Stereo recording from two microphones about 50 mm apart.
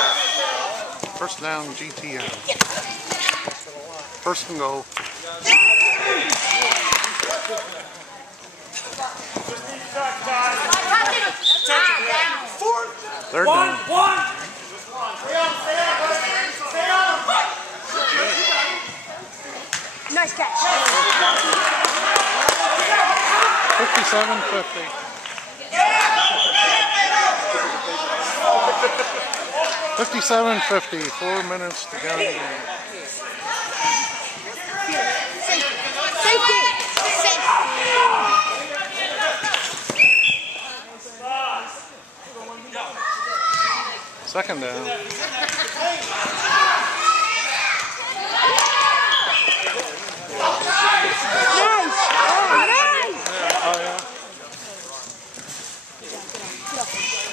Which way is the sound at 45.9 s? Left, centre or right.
Centre.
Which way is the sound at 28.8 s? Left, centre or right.
Left.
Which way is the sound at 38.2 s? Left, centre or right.
Left.